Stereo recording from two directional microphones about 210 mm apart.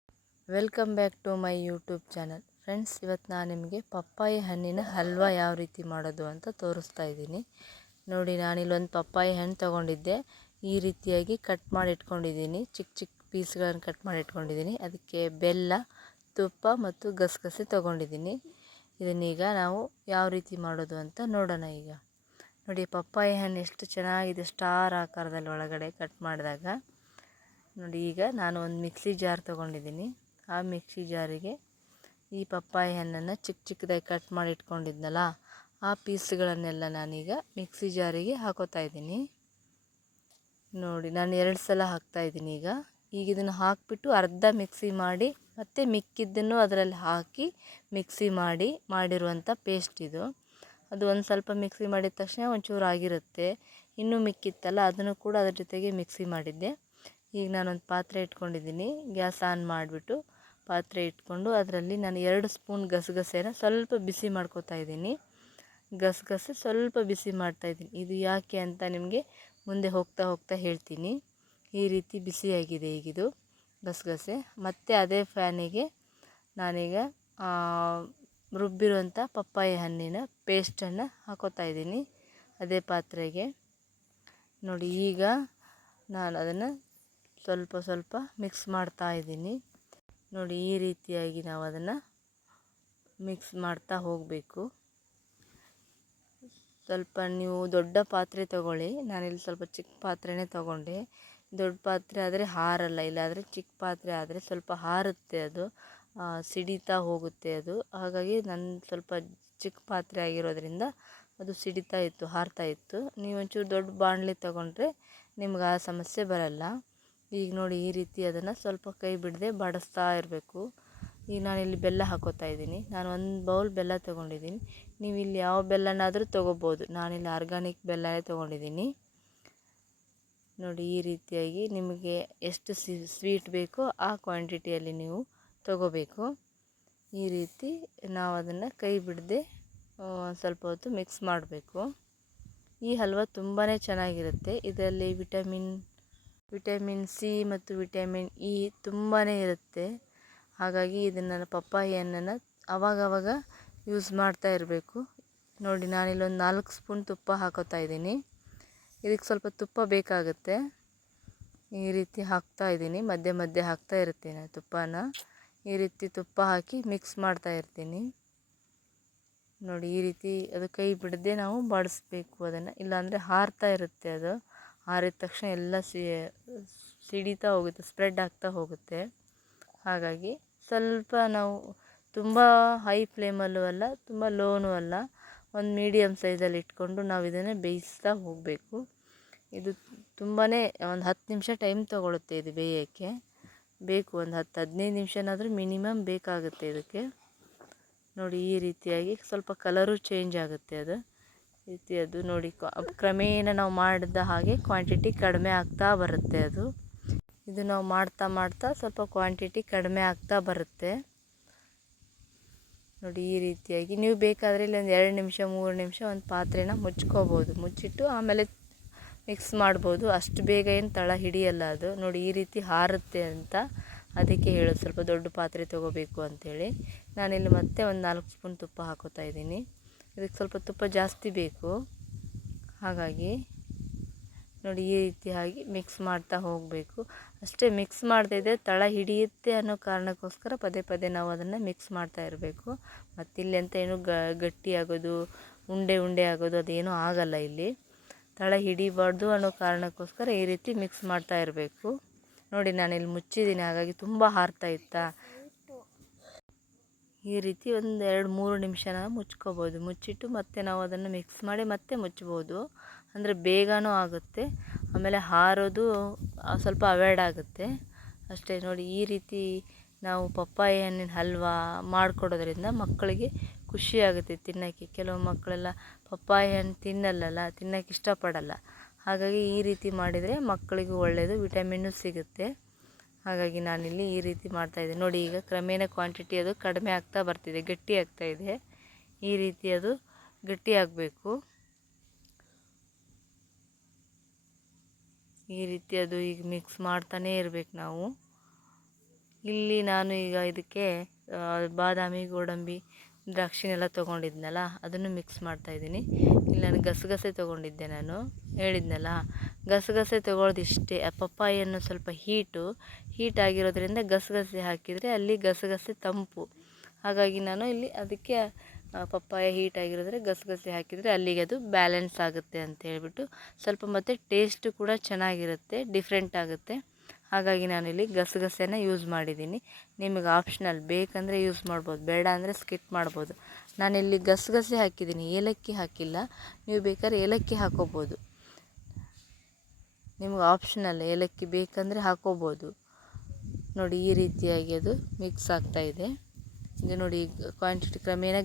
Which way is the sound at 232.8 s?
10° left (ahead or behind).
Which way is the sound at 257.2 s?
10° left (ahead or behind).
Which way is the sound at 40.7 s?
10° left (ahead or behind).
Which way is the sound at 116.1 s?
15° left (ahead or behind).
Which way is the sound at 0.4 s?
15° left (ahead or behind).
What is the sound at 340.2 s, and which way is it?
Speech, 15° left (ahead or behind).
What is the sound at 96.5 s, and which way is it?
Speech, 10° left (ahead or behind).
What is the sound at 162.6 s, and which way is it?
Speech, 15° left (ahead or behind).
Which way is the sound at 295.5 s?
10° left (ahead or behind).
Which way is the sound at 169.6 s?
10° left (ahead or behind).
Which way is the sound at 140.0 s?
5° left (ahead or behind).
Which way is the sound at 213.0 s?
10° left (ahead or behind).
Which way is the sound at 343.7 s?
10° left (ahead or behind).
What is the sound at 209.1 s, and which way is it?
Speech, 10° left (ahead or behind).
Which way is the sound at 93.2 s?
10° left (ahead or behind).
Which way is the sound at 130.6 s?
10° left (ahead or behind).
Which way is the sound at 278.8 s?
10° left (ahead or behind).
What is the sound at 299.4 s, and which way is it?
Speech, 10° left (ahead or behind).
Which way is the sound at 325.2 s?
5° left (ahead or behind).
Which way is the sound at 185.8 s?
10° left (ahead or behind).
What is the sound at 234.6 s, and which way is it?
Speech, 10° left (ahead or behind).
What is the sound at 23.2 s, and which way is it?
Speech, 10° left (ahead or behind).